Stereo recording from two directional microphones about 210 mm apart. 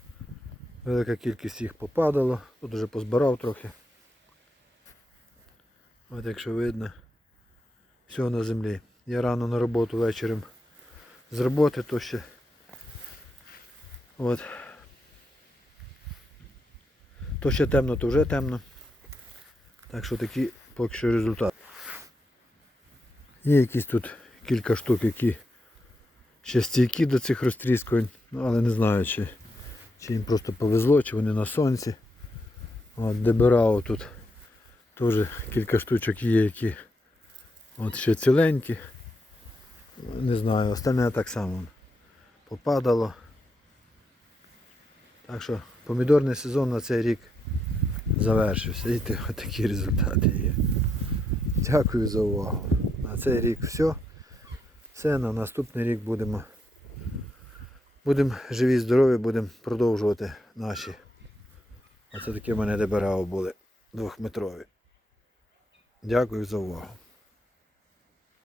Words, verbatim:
Велика кількість їх попадало, тут вже позбирав трохи. От якщо видно, все на землі. Я рано на роботу вечором з роботи, то ще от. То ще темно, то вже темно. Так що такі поки що результати. Є якісь тут кілька штук, які ще стійкі до цих розтріскувань, але не знаю, чи, чи їм просто повезло, чи вони на сонці. От Деберао тут теж кілька штучок є, які от ще ціленькі. Не знаю, остальне так само попадало. Так що помідорний сезон на цей рік завершився. І такі результати є. Дякую за увагу. На цей рік все. Все, на наступний рік будемо, будемо живі, здорові, будемо продовжувати наші. Оце такі в мене Деберао були двохметрові. Дякую за увагу.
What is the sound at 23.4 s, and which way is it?
Speech, 10° left (ahead or behind).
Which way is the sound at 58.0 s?
Centre (ahead or behind).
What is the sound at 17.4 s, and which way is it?
Speech, 5° left (ahead or behind).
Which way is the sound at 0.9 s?
Centre (ahead or behind).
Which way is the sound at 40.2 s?
25° left (ahead or behind).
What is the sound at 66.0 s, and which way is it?
Speech, centre (ahead or behind).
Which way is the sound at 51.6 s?
15° right (ahead or behind).